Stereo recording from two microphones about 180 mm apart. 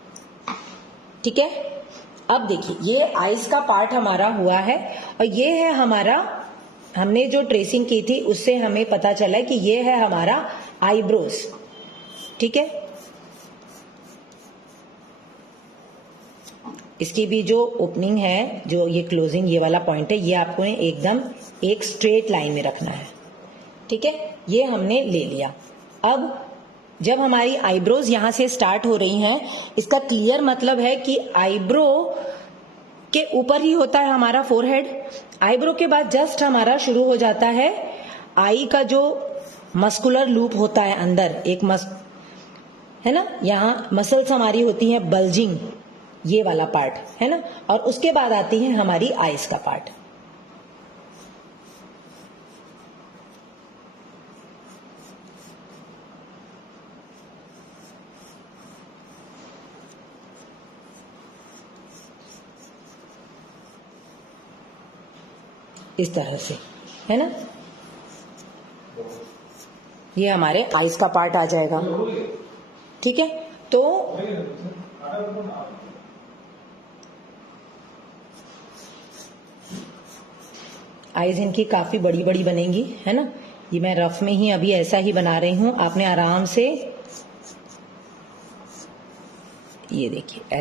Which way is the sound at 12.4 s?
40° right (ahead or behind).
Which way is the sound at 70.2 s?
45° right (ahead or behind).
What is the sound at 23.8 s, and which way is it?
A woman's voice, 30° right (ahead or behind).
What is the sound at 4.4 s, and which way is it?
A woman's voice, 45° right (ahead or behind).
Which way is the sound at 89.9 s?
40° right (ahead or behind).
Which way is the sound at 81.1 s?
45° right (ahead or behind).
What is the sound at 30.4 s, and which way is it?
A woman's voice, 40° right (ahead or behind).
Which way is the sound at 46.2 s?
35° right (ahead or behind).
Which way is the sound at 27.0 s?
45° right (ahead or behind).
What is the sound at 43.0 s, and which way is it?
A woman's voice, 35° right (ahead or behind).